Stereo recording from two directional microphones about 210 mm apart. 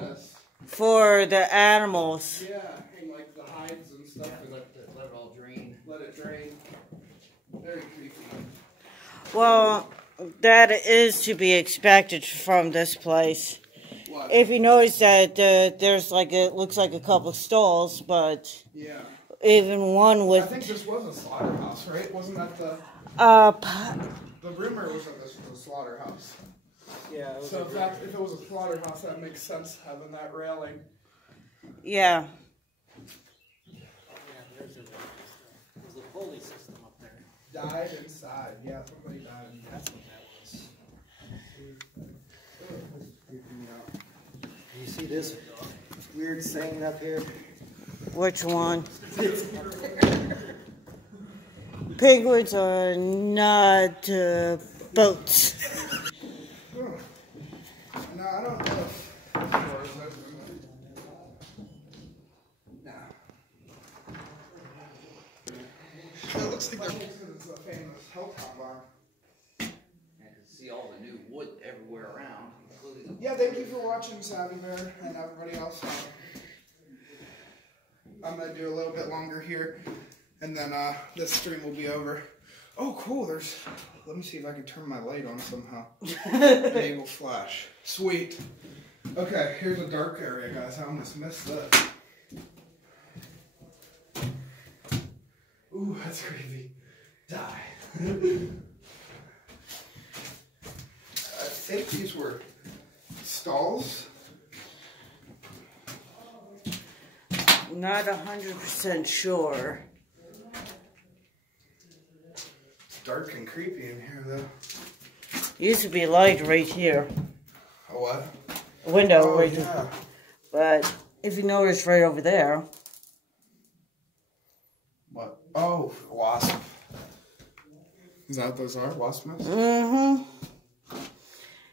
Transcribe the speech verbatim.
Yes. For the animals. Yeah, and like the hides and stuff. Yeah, and let, it, let it all drain. Let it drain. Very creepy. Well, that is to be expected from this place. What? If you notice that uh, there's like a, it looks like a couple stalls, but yeah, even one with. I think this was a slaughterhouse, right? Wasn't that the? Uh, the rumor was that this was a slaughterhouse. Yeah. It was so if that if it was a slaughterhouse, that makes sense having that railing. Yeah. Yeah, there's a there's a pulley system up there. Died inside. Yeah, somebody died. And that's what that was. You see this weird saying up here? Which one? Penguins are not uh, boats. No, I don't know. No. It looks like it's a famous Hilltop bar. I can see all the new wood everywhere around. Yeah, thank you for watching, Savvy Bear, and everybody else. I'm going to do a little bit longer here, and then uh, this stream will be over. Oh, cool. There's. Let me see if I can turn my light on somehow. Enable flash. Sweet. Okay, here's a dark area, guys. I almost missed this. Ooh, that's creepy. Die. I think these were stalls. Not a hundred percent sure. It's dark and creepy in here, though. Used to be light right here. A what? A window oh, right yeah. here. But if you notice right over there. What? Oh, wasp. Is that what those are? Wasp nests? Mm-hmm.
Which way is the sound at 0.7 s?
Centre (ahead or behind).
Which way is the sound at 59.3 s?
25° left (ahead or behind).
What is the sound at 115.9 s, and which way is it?
Speech, 5° left (ahead or behind).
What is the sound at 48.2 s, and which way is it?
Speech, 15° left (ahead or behind).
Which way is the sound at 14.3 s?
20° right (ahead or behind).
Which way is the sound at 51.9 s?
15° left (ahead or behind).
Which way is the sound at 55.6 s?
55° left (ahead or behind).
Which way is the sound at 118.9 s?
15° right (ahead or behind).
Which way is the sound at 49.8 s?
25° left (ahead or behind).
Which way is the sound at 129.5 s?
25° right (ahead or behind).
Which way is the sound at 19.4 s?
25° right (ahead or behind).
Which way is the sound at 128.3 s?
50° left (ahead or behind).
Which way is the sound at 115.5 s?
15° left (ahead or behind).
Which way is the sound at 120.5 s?
5° left (ahead or behind).